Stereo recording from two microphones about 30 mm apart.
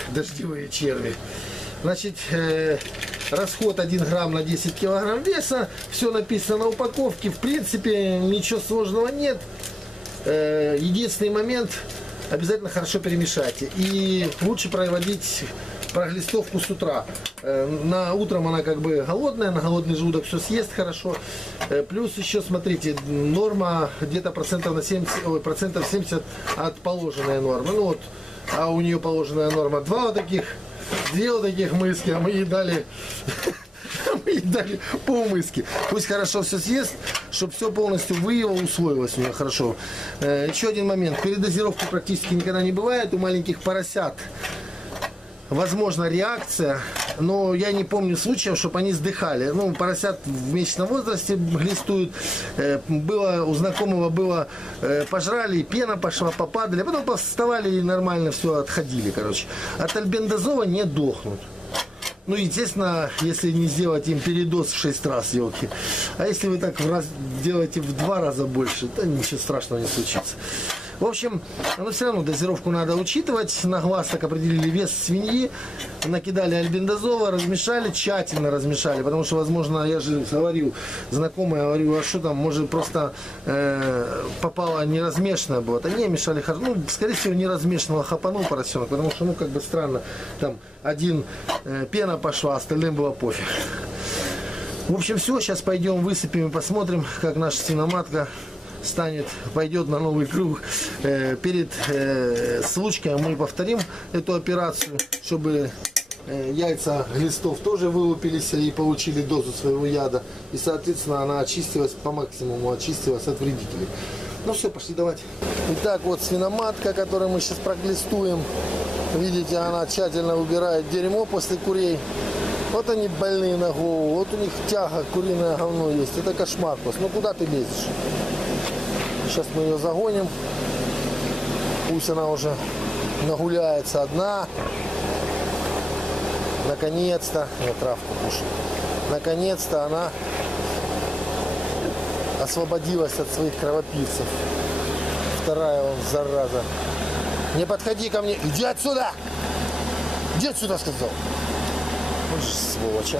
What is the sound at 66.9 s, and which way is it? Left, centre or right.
Speech, right.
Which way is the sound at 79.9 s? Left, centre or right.
Right.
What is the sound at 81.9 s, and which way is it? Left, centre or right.
Speech, centre.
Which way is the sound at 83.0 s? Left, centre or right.
Right.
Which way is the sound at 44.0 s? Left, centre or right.
Centre.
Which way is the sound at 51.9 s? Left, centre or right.
Right.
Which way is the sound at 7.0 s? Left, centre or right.
Centre.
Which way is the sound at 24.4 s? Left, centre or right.
Centre.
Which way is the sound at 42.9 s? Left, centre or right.
Centre.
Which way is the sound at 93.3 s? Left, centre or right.
Centre.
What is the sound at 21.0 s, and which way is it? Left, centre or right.
Speech, centre.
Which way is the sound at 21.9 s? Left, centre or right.
Centre.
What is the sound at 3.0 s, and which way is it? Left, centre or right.
Speech, centre.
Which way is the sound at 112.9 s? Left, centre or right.
Centre.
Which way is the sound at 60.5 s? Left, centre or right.
Right.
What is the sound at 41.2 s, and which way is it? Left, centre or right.
Speech, centre.